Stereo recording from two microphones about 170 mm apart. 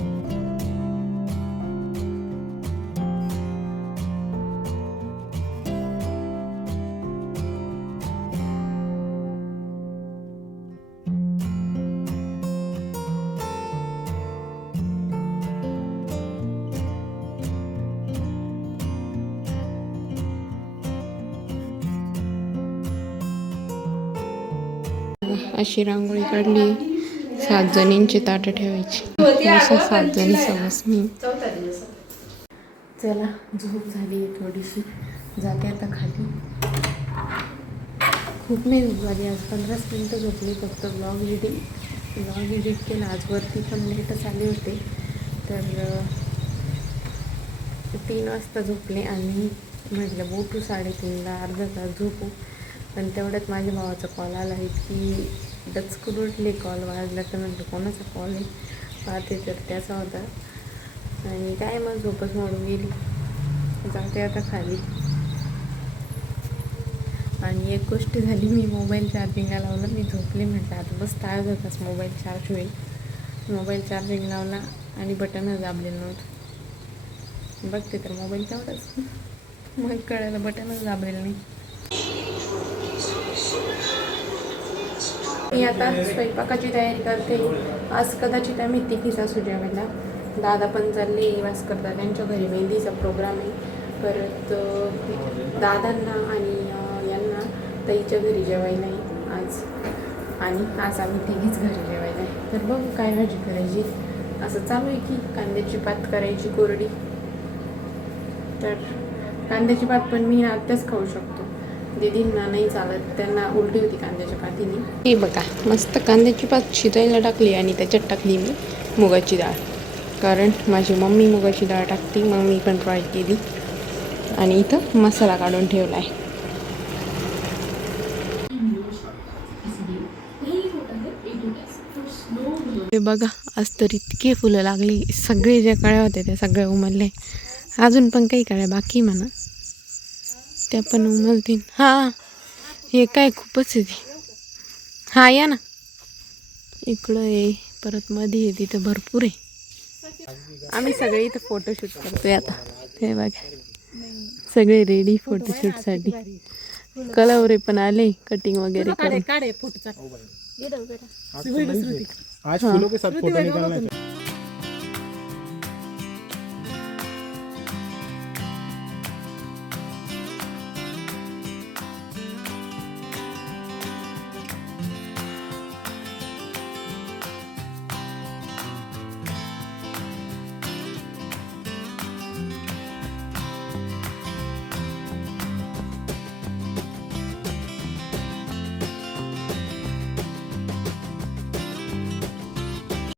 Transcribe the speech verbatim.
अशी रांगोळी काढली. सात जणींची ताटं ठेवायची. अशा सात जणी समज मी. चला झोप झाली थोडीशी. जाते आता खाली. खूप नाही झोप झाली आज. पंधराच मिनटं झोपली फक्त. ब्लॉग एडिट ब्लॉग एडिट केला आजवरती पण लेटच आले होते. तर तीन वाजता झोपले आणि म्हटलं बोटू साडेतीनला अर्धा तास झोपू. पण तेवढ्यात माझ्या भावाचा कॉल आला आहे की डचकून उठले. कॉल वाजला तर म्हटलं कोणाचा कॉल आहे पाहते तर त्याचा होता. आणि काय मग झोपच मोडून गेली. जाते आता खाली. आणि एक गोष्ट झाली, मी मोबाईल चार्जिंगला लावला. मी झोपले म्हटलं आता बस अर्धा तास मोबाईल चार्ज होईल. मोबाईल चार्जिंग लावला आणि बटनच दाबलेलं नव्हतं. बघते तर मोबाईल तेवढंच. मग कळायला बटनच दाबलेलं नाही. मी आता स्वयंपाकाची तयारी करते. आज कदाचित आम्ही तिघीचा जेवायला. दादा पण चालले वास करतात. त्यांच्या घरी मेहंदीचा प्रोग्राम आहे. परत दादांना आणि यांना ताईच्या घरी जेवायला आहे आज. आणि आज आम्ही तिघीच घरी जेवायला आहे. तर बघू काय भाजी करायची. असं चालू आहे की कांद्याची पात करायची कोरडी. तर कांद्याची पात पण मी आत्ताच खाऊ शकतो. दीदींना नाही चालत, त्यांना उलटी होती कांद्याच्या पातीने. हे बघा मस्त कांद्याची पात शिजायला टाकली आणि त्याच्यात टाकली मी मुगाची डाळ. कारण माझी मम्मी मुगाची डाळ टाकते. मग मी पण ट्राय केली. आणि इथं मसाला काढून ठेवला आहे. हे बघा आज तर इतके फुलं लागली. सगळे ज्या कळ्या होत्या त्या सगळ्या उमलल्या. अजून पण काही कळ्या बाकी म्हणा त्या पण उमलतील. हां हे काय खूपच आहे ती. हा या ना इकडं आहे. परत मध्ये आहे तिथं भरपूर आहे. आम्ही सगळे इथं फोटोशूट करतोय आता. हे बघा सगळे रेडी फोटोशूटसाठी. कलवरे पण आले कटिंग वगैरे करून. आज फूलों के साथ फोटो निकालना है.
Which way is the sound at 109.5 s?
15° left (ahead or behind).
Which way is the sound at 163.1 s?
65° right (ahead or behind).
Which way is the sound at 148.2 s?
5° right (ahead or behind).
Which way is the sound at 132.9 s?
Centre (ahead or behind).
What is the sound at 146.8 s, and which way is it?
Speech, 15° right (ahead or behind).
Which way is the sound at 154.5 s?
10° right (ahead or behind).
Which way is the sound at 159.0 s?
90° right.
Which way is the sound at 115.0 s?
5° left (ahead or behind).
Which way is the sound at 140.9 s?
10° right (ahead or behind).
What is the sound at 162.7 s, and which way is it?
Speech, 45° right (ahead or behind).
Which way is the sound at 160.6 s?
25° left (ahead or behind).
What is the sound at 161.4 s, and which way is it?
Speech, 90° right.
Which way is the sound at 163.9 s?
Centre (ahead or behind).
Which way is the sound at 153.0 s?
Centre (ahead or behind).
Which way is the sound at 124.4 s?
5° left (ahead or behind).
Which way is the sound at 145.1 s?
5° left (ahead or behind).